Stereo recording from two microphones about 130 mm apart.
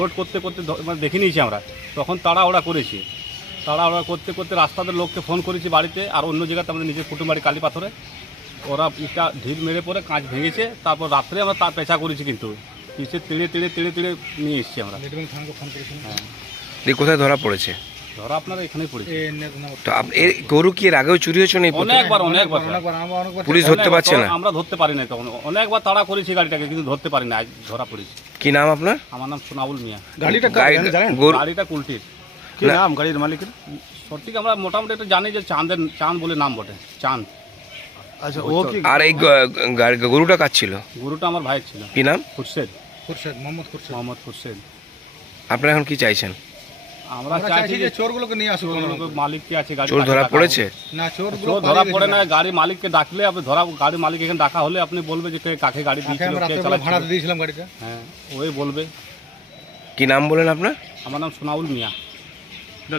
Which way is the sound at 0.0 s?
40° right (ahead or behind).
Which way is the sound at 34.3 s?
40° right (ahead or behind).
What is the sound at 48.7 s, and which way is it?
Speech, 40° right (ahead or behind).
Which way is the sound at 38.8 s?
10° right (ahead or behind).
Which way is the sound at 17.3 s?
Centre (ahead or behind).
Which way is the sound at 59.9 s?
10° right (ahead or behind).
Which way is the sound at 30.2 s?
45° left (ahead or behind).